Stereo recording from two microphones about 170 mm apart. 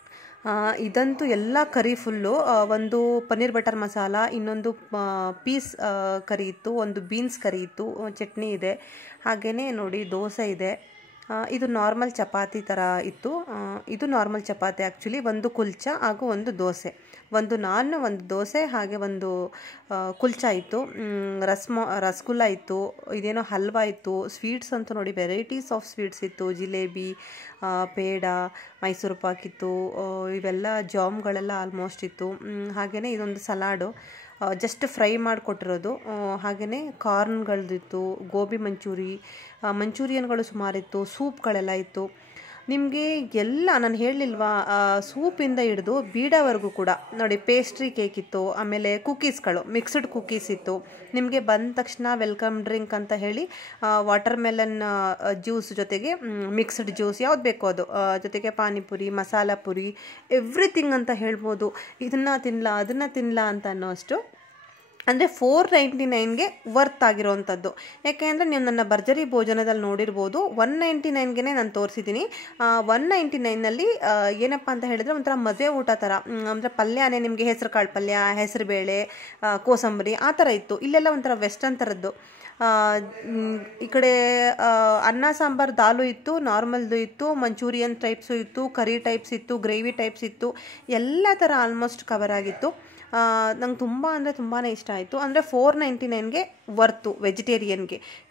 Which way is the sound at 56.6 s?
20° left (ahead or behind).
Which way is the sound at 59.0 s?
20° left (ahead or behind).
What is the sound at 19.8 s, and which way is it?
Speech, 20° left (ahead or behind).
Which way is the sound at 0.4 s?
20° left (ahead or behind).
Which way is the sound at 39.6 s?
20° left (ahead or behind).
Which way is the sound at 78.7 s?
20° left (ahead or behind).